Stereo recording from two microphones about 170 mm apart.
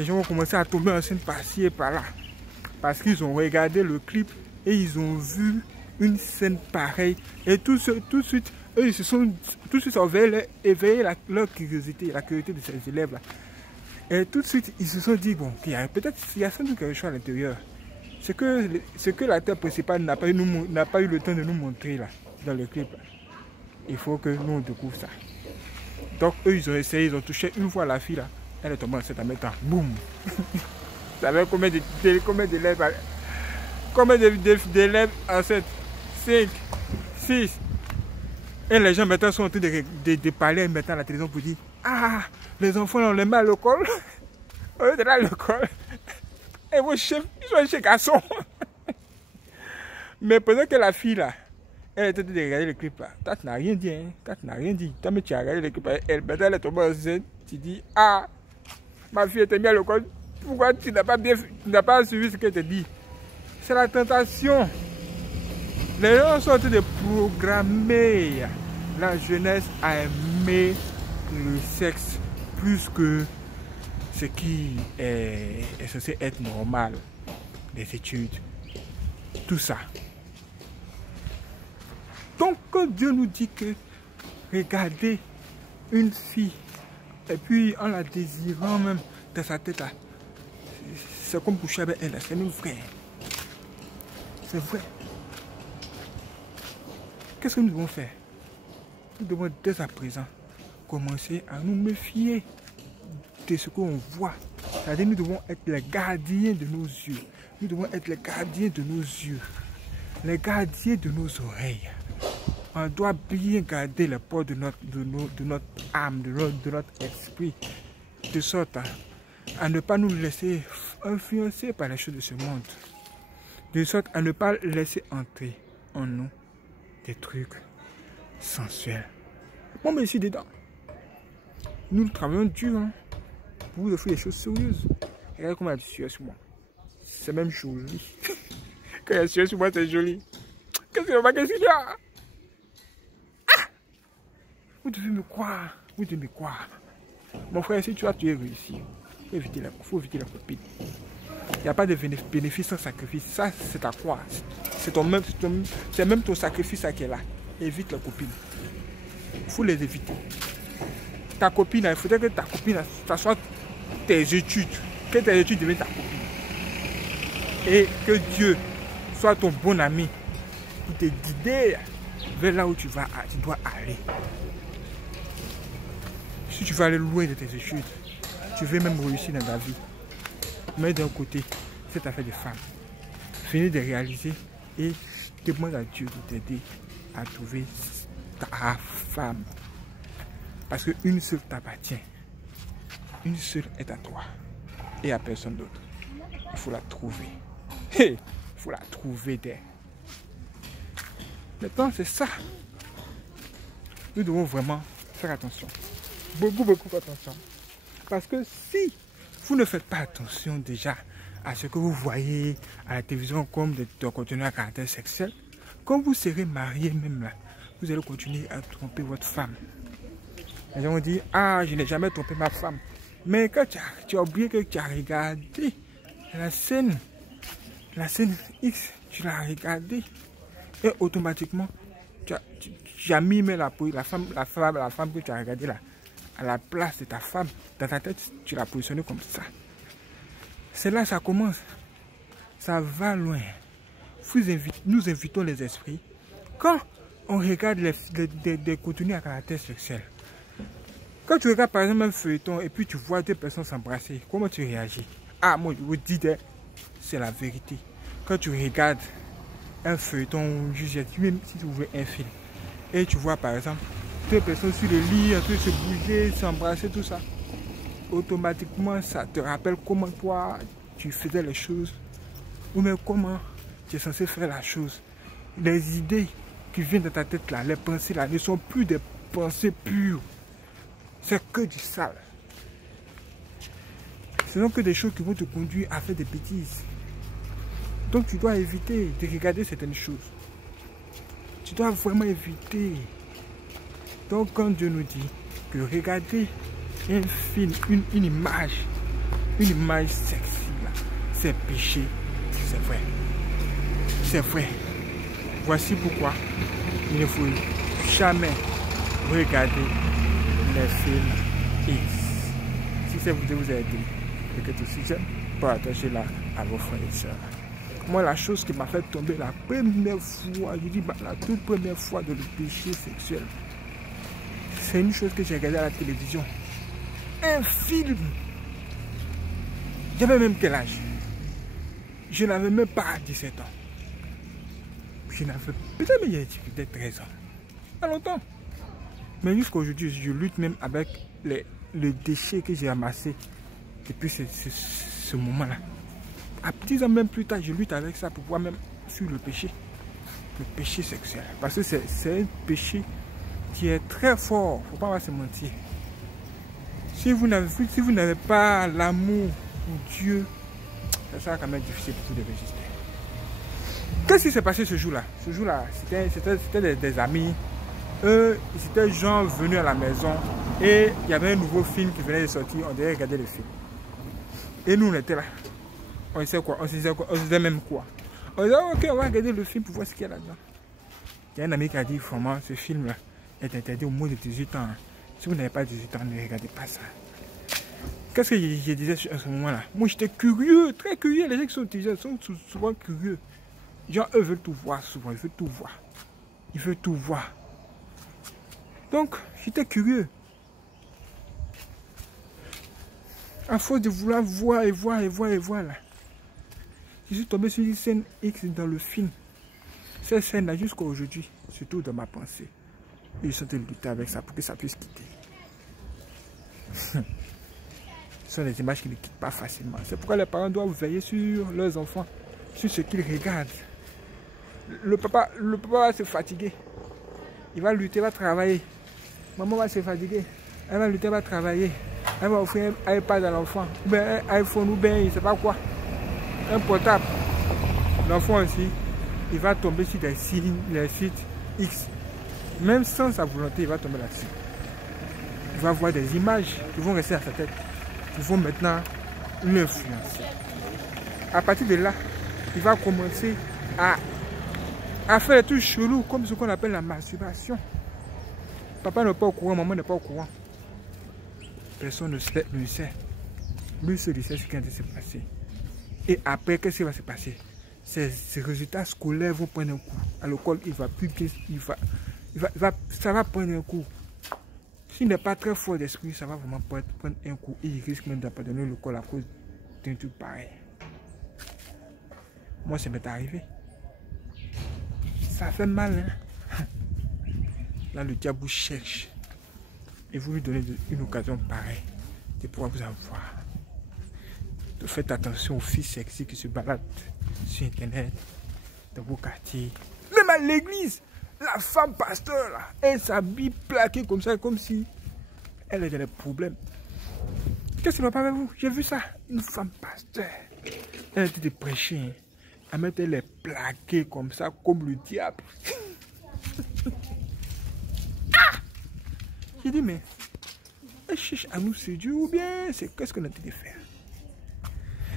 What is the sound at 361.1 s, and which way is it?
Vehicle, 5° right (ahead or behind).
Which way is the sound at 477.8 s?
10° right (ahead or behind).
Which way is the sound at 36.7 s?
10° right (ahead or behind).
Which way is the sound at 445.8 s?
10° right (ahead or behind).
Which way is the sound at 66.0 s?
Centre (ahead or behind).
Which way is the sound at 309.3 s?
Centre (ahead or behind).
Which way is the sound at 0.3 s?
10° right (ahead or behind).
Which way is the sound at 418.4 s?
15° right (ahead or behind).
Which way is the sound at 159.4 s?
Centre (ahead or behind).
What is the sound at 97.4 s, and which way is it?
Speech, 10° right (ahead or behind).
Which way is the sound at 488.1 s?
5° right (ahead or behind).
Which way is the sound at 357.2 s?
5° right (ahead or behind).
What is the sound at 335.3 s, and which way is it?
Speech, 15° right (ahead or behind).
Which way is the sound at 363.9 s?
15° right (ahead or behind).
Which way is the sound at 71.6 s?
10° right (ahead or behind).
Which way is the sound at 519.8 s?
10° right (ahead or behind).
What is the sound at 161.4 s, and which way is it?
Speech, 5° right (ahead or behind).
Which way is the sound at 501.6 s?
15° right (ahead or behind).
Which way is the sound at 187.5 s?
15° right (ahead or behind).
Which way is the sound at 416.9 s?
15° right (ahead or behind).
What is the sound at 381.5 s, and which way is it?
Speech, 15° right (ahead or behind).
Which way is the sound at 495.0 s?
5° right (ahead or behind).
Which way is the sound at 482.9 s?
5° right (ahead or behind).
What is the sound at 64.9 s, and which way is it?
Boat, 55° right (ahead or behind).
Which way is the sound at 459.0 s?
5° right (ahead or behind).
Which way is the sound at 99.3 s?
10° right (ahead or behind).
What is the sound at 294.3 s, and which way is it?
Speech, 10° right (ahead or behind).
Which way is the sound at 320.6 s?
5° right (ahead or behind).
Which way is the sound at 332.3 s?
10° right (ahead or behind).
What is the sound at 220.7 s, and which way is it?
Speech, 20° right (ahead or behind).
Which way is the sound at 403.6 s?
5° right (ahead or behind).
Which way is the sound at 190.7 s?
10° right (ahead or behind).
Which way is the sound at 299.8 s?
10° right (ahead or behind).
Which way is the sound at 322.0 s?
15° right (ahead or behind).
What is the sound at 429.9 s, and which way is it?
Speech, 15° right (ahead or behind).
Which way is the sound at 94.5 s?
15° right (ahead or behind).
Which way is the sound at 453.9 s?
10° right (ahead or behind).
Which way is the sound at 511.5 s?
10° right (ahead or behind).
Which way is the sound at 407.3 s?
10° right (ahead or behind).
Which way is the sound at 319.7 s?
15° right (ahead or behind).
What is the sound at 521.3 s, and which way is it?
Speech, 10° right (ahead or behind).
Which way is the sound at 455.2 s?
10° right (ahead or behind).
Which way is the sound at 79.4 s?
10° right (ahead or behind).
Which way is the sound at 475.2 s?
5° right (ahead or behind).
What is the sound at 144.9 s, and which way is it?
Speech, 10° right (ahead or behind).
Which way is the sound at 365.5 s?
20° right (ahead or behind).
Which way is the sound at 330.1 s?
10° right (ahead or behind).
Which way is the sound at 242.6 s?
15° right (ahead or behind).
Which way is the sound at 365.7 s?
10° right (ahead or behind).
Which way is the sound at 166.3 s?
65° right (ahead or behind).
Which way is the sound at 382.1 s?
15° right (ahead or behind).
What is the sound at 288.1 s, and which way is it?
Speech, 10° right (ahead or behind).